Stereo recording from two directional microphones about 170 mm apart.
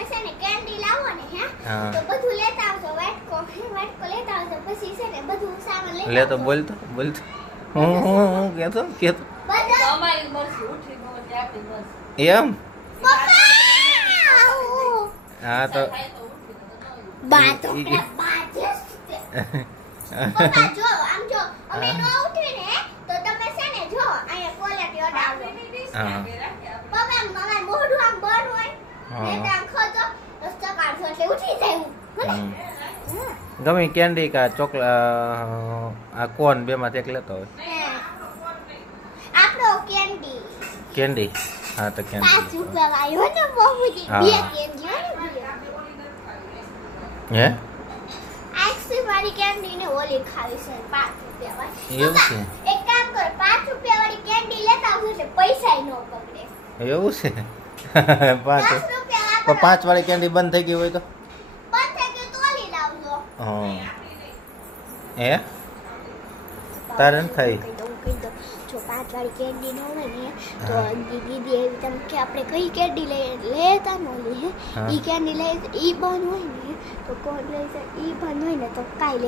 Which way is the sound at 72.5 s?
30° left (ahead or behind).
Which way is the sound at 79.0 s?
20° left (ahead or behind).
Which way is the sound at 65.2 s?
5° left (ahead or behind).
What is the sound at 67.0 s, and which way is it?
Speech, 15° left (ahead or behind).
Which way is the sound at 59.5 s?
25° left (ahead or behind).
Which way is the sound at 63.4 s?
20° left (ahead or behind).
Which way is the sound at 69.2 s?
20° left (ahead or behind).